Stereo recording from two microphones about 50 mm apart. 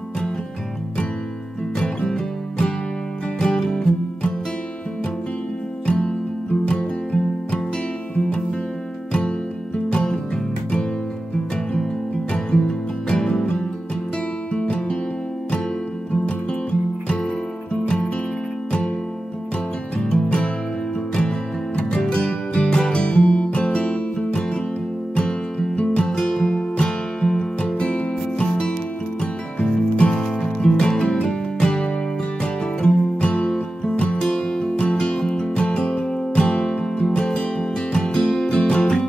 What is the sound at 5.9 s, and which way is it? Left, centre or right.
Music, left.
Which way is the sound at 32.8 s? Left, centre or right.
Left.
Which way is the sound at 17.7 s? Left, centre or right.
Left.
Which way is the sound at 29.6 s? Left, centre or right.
Left.